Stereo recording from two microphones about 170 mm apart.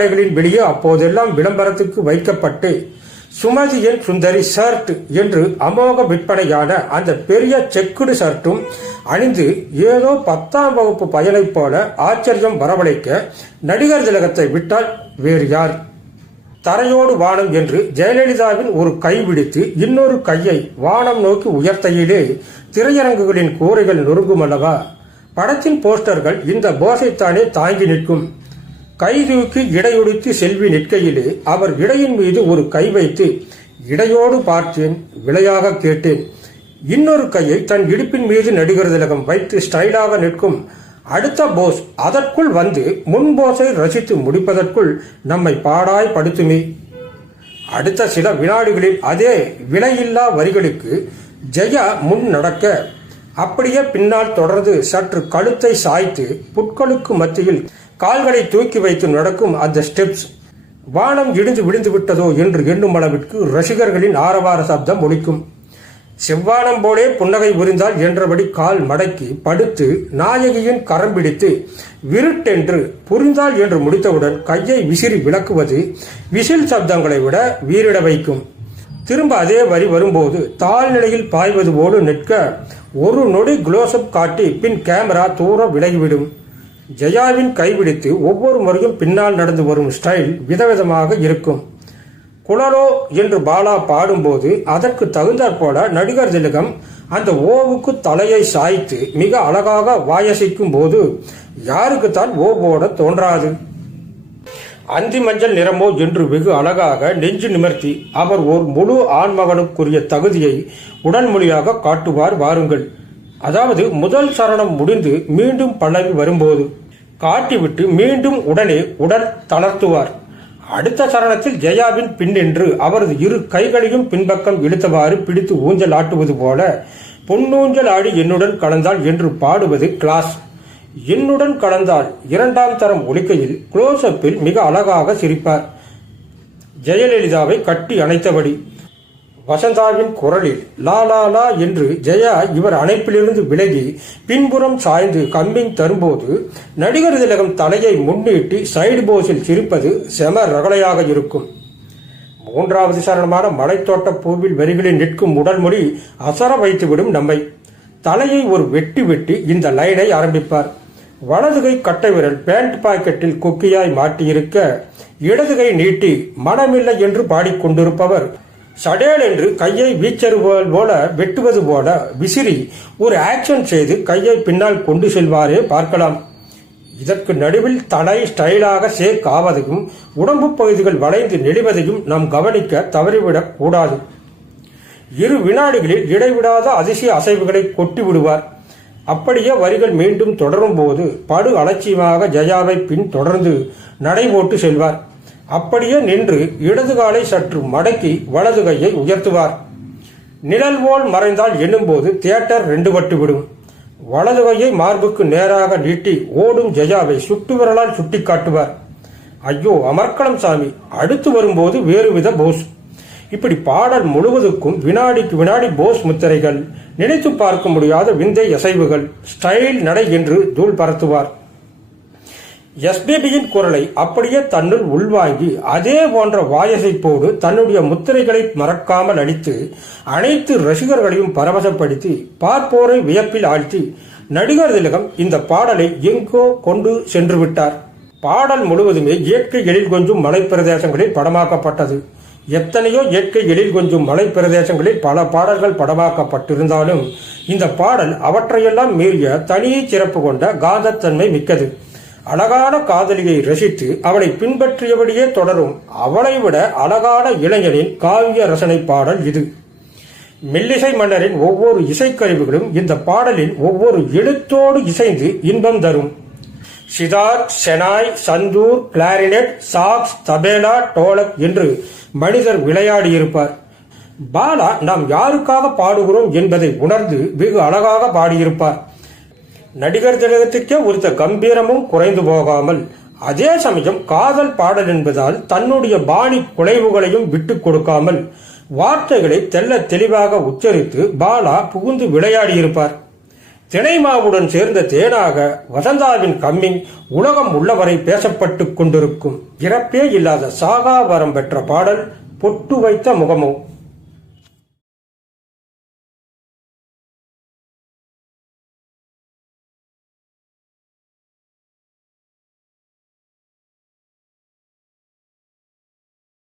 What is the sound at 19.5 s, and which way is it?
A man's voice, 15° right (ahead or behind).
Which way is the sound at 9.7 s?
15° right (ahead or behind).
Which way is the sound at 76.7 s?
15° right (ahead or behind).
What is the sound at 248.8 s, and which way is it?
Speech, 10° right (ahead or behind).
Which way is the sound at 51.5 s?
15° right (ahead or behind).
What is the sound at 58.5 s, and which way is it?
A man's voice, 15° right (ahead or behind).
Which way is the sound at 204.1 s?
10° right (ahead or behind).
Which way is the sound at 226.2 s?
10° right (ahead or behind).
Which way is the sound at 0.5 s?
15° right (ahead or behind).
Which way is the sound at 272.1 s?
10° right (ahead or behind).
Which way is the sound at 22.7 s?
10° right (ahead or behind).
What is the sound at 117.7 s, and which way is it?
A man's voice, 5° right (ahead or behind).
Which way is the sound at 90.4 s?
15° right (ahead or behind).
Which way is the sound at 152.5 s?
10° right (ahead or behind).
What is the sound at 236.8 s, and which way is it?
A man's voice, 10° right (ahead or behind).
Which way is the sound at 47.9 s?
15° right (ahead or behind).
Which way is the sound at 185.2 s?
10° right (ahead or behind).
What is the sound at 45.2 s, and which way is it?
A man's voice, 15° right (ahead or behind).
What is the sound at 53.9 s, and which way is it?
A man's voice, 15° right (ahead or behind).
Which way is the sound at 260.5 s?
10° right (ahead or behind).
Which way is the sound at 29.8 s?
15° right (ahead or behind).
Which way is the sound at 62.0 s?
10° right (ahead or behind).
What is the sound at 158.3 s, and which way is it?
A man's voice, 10° right (ahead or behind).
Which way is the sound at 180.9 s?
10° right (ahead or behind).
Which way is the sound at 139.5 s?
15° right (ahead or behind).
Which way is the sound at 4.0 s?
15° right (ahead or behind).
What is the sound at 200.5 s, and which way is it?
A man's voice, 10° right (ahead or behind).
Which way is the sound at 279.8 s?
10° right (ahead or behind).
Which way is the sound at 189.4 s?
10° right (ahead or behind).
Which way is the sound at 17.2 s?
15° right (ahead or behind).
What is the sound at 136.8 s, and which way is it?
A man's voice, 10° right (ahead or behind).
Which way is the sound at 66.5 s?
15° right (ahead or behind).